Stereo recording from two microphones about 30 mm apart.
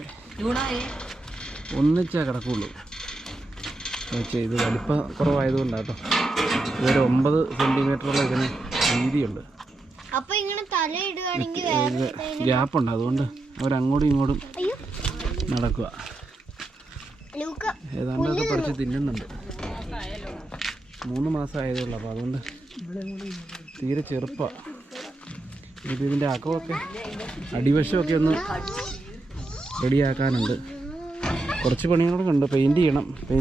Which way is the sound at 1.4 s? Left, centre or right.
Left.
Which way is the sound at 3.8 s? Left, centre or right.
Left.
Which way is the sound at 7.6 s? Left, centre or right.
Centre.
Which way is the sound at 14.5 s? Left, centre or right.
Left.